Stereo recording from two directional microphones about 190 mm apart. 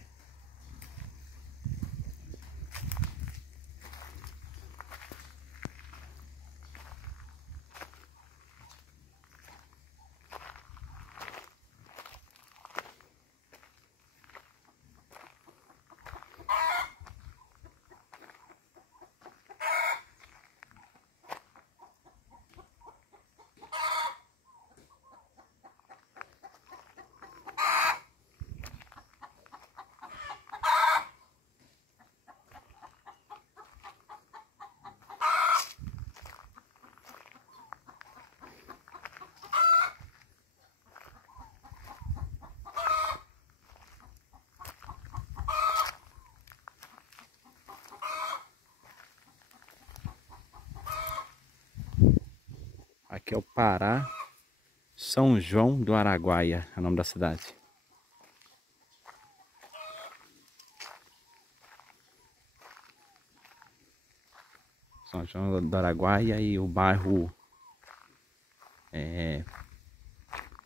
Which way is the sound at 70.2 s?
15° left (ahead or behind).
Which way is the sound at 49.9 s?
20° left (ahead or behind).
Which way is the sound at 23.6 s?
25° right (ahead or behind).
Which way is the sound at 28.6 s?
10° left (ahead or behind).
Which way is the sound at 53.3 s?
15° right (ahead or behind).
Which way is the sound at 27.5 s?
10° right (ahead or behind).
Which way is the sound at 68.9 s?
10° right (ahead or behind).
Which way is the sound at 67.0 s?
10° left (ahead or behind).